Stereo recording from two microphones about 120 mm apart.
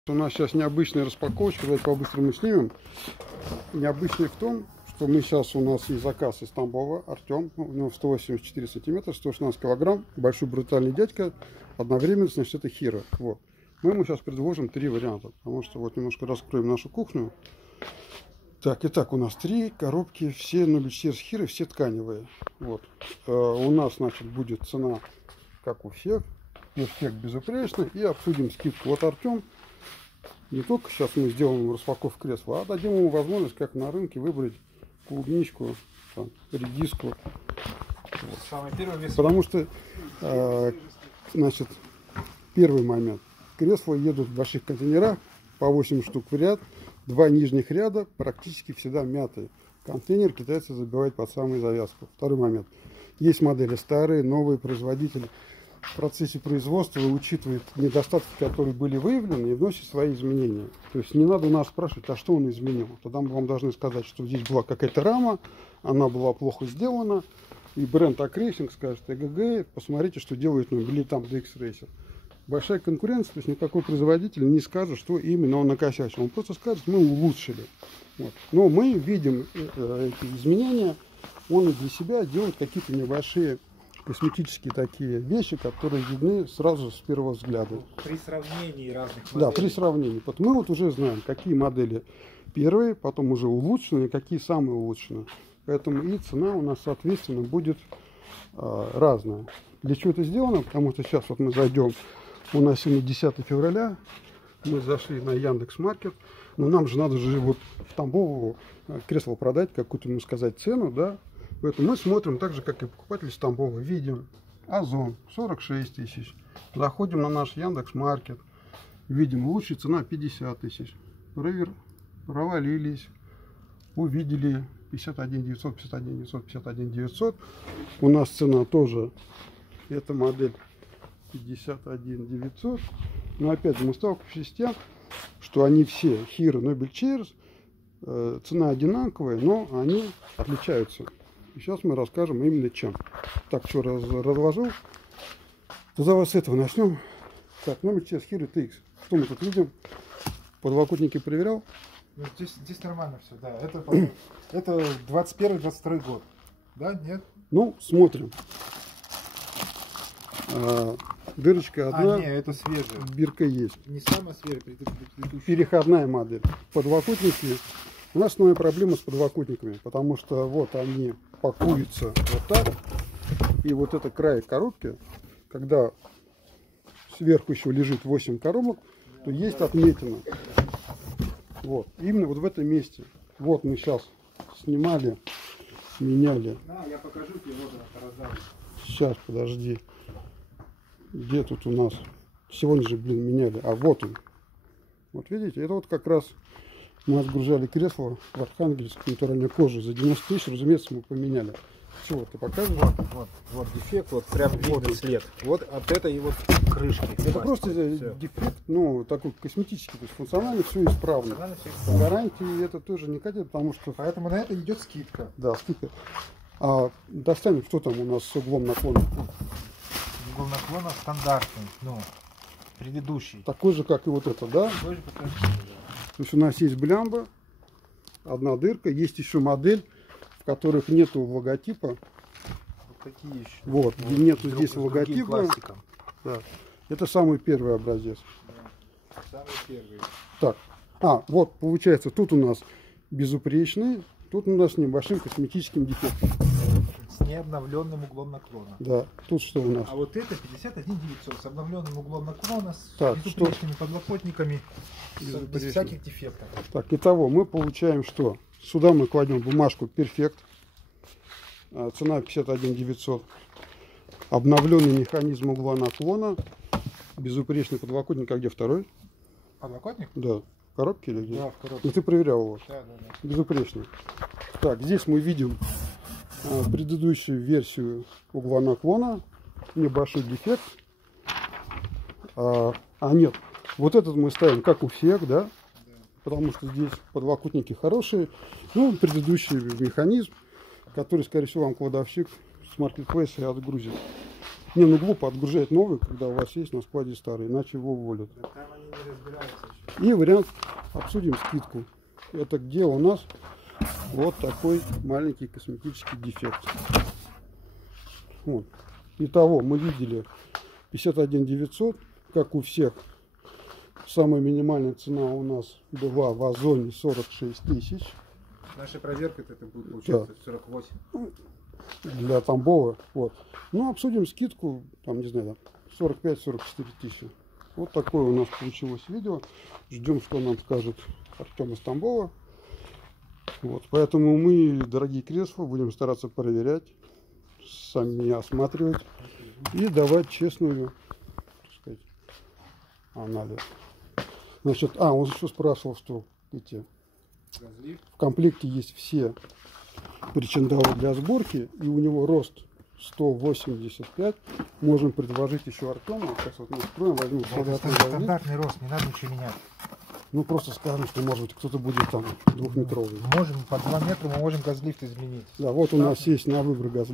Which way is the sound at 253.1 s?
45° right (ahead or behind).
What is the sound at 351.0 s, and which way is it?
Speech, 60° right (ahead or behind).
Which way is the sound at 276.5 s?
55° right (ahead or behind).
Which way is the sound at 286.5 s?
35° right (ahead or behind).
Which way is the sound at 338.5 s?
25° right (ahead or behind).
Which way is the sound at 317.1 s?
35° right (ahead or behind).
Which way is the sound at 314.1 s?
60° right (ahead or behind).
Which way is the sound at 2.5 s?
50° right (ahead or behind).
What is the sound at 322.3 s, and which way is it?
Speech, 50° right (ahead or behind).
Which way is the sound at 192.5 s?
60° right (ahead or behind).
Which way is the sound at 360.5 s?
35° right (ahead or behind).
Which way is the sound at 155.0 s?
75° right (ahead or behind).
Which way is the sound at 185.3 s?
Centre (ahead or behind).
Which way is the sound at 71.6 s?
25° right (ahead or behind).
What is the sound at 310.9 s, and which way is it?
Speech, 60° right (ahead or behind).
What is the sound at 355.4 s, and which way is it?
Speech, 25° right (ahead or behind).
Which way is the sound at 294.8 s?
5° right (ahead or behind).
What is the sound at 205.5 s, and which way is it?
Speech, 30° right (ahead or behind).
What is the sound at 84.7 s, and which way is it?
Speech, 30° right (ahead or behind).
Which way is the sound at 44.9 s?
25° right (ahead or behind).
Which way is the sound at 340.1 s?
60° right (ahead or behind).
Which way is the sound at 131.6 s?
15° right (ahead or behind).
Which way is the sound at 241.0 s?
35° right (ahead or behind).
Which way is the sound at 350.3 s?
85° right.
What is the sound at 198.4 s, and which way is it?
Speech, 50° right (ahead or behind).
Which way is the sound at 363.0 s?
25° right (ahead or behind).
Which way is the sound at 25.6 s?
15° right (ahead or behind).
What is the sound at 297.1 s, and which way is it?
Speech, 50° right (ahead or behind).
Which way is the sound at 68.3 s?
10° right (ahead or behind).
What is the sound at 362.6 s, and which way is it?
Speech, 45° right (ahead or behind).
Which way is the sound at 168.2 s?
35° right (ahead or behind).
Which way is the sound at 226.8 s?
10° right (ahead or behind).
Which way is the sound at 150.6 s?
50° right (ahead or behind).